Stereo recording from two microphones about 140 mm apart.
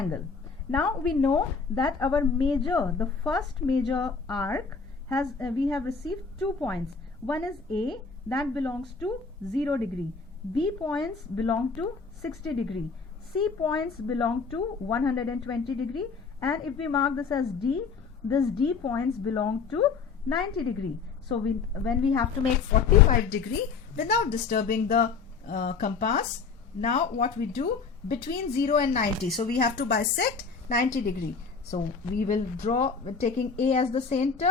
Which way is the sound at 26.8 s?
55° left (ahead or behind).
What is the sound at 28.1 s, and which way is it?
Speech, 90° left.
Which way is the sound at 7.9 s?
Centre (ahead or behind).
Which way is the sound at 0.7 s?
5° left (ahead or behind).